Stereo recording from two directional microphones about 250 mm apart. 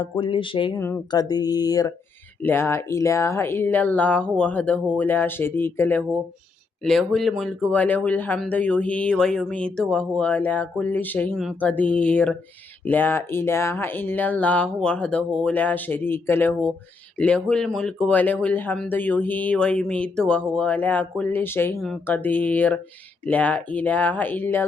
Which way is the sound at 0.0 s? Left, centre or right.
Centre.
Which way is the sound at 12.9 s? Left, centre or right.
Centre.